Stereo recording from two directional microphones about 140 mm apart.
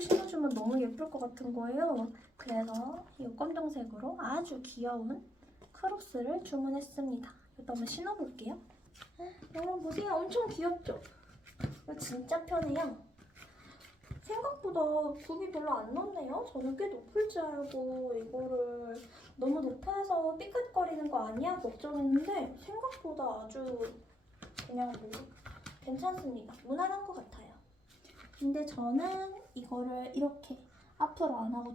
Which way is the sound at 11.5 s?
Centre (ahead or behind).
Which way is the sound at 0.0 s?
15° right (ahead or behind).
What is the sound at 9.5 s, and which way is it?
A child's voice, 5° right (ahead or behind).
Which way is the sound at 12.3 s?
5° right (ahead or behind).